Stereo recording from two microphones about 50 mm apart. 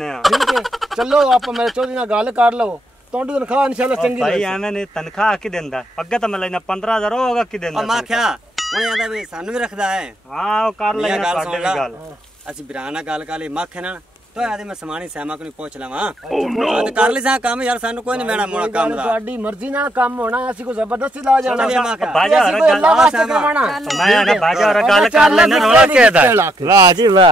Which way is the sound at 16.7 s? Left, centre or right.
Right.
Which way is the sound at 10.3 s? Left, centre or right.
Centre.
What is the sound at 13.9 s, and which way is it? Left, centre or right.
Speech, centre.